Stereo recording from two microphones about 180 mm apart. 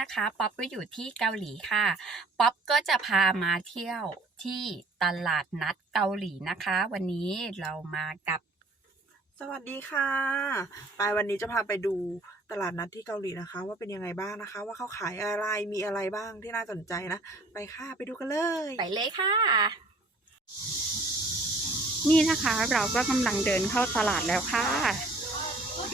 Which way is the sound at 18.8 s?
25° right (ahead or behind).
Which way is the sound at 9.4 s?
5° left (ahead or behind).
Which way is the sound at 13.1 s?
20° left (ahead or behind).